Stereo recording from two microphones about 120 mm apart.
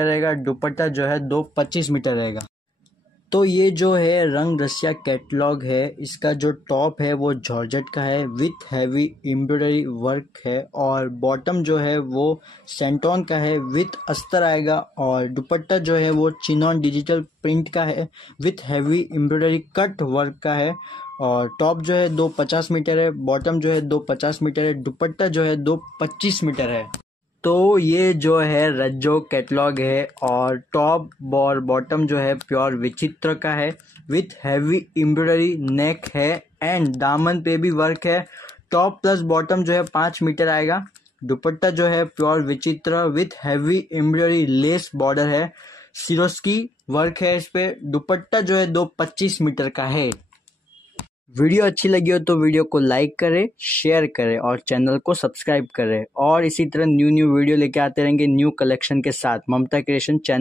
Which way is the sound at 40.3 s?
25° left (ahead or behind).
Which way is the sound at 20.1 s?
40° left (ahead or behind).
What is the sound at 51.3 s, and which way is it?
Speech, 20° left (ahead or behind).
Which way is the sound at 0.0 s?
25° left (ahead or behind).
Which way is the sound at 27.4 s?
20° left (ahead or behind).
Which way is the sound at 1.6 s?
35° left (ahead or behind).